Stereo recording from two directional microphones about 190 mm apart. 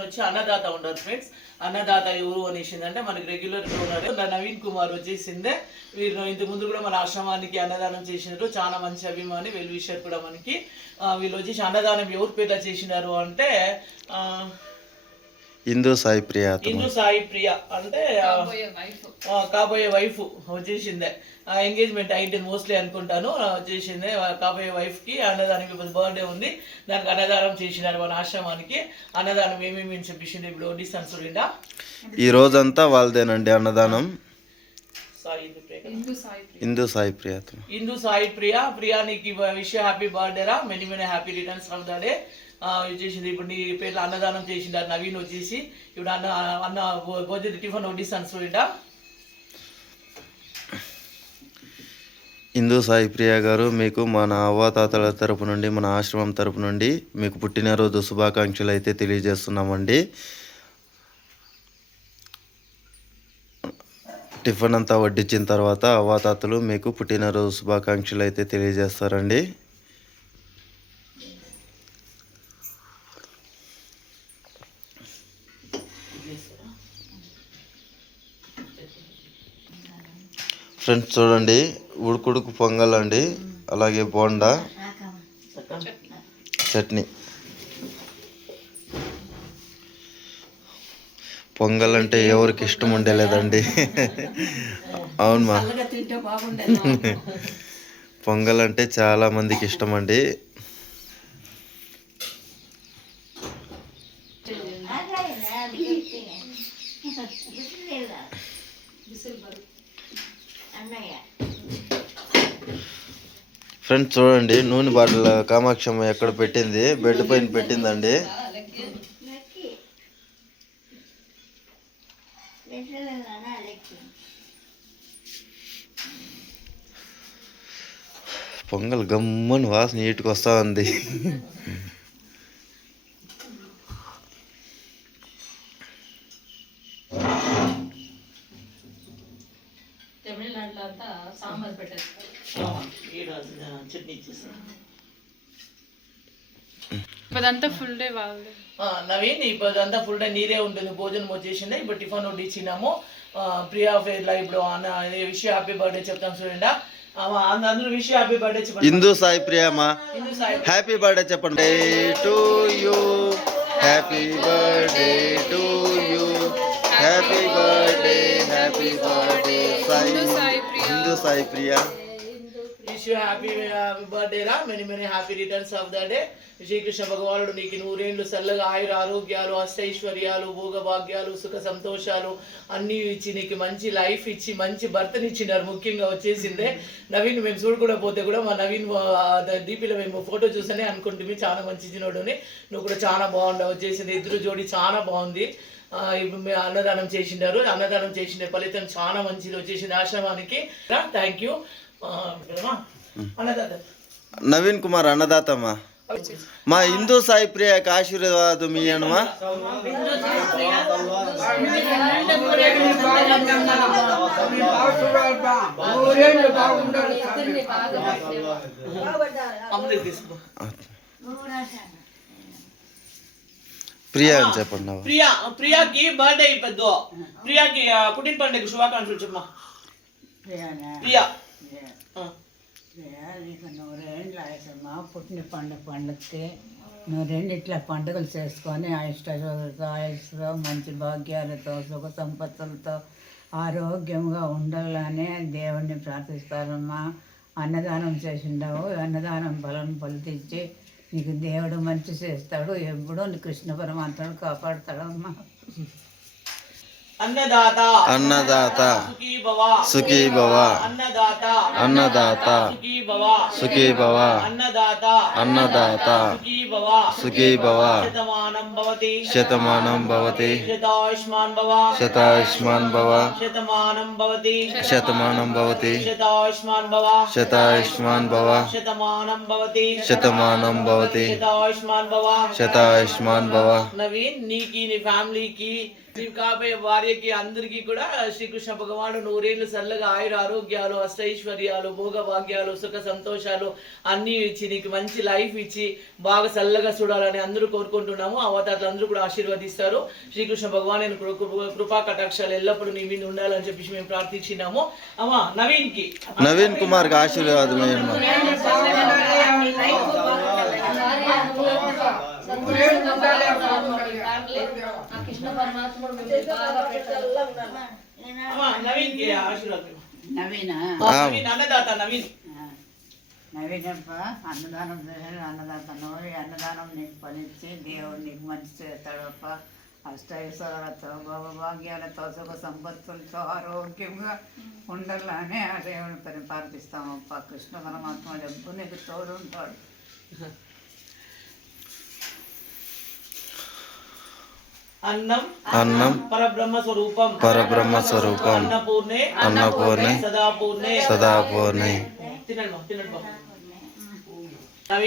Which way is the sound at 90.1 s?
Centre (ahead or behind).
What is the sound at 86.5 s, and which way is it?
Cutlery, 10° right (ahead or behind).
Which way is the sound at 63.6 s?
5° left (ahead or behind).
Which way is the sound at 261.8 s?
Centre (ahead or behind).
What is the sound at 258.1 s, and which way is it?
Speech, 5° left (ahead or behind).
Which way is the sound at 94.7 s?
Centre (ahead or behind).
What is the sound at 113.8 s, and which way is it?
Speech, 5° right (ahead or behind).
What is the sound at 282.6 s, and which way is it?
Mantra, 5° left (ahead or behind).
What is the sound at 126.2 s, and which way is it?
Music, 10° right (ahead or behind).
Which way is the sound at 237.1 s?
20° right (ahead or behind).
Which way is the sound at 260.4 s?
Centre (ahead or behind).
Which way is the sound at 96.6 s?
Centre (ahead or behind).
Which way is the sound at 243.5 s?
20° right (ahead or behind).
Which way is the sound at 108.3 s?
10° right (ahead or behind).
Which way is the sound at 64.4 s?
Centre (ahead or behind).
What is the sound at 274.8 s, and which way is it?
Mantra, centre (ahead or behind).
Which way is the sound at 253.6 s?
20° right (ahead or behind).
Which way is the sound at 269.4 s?
Centre (ahead or behind).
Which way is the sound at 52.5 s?
5° left (ahead or behind).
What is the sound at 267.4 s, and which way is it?
Mantra, centre (ahead or behind).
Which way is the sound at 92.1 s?
5° right (ahead or behind).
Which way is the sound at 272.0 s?
Centre (ahead or behind).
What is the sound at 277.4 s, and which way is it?
Mantra, 5° left (ahead or behind).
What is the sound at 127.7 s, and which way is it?
Speech, centre (ahead or behind).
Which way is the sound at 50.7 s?
Centre (ahead or behind).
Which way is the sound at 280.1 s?
5° left (ahead or behind).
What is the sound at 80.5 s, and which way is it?
Speech, 5° right (ahead or behind).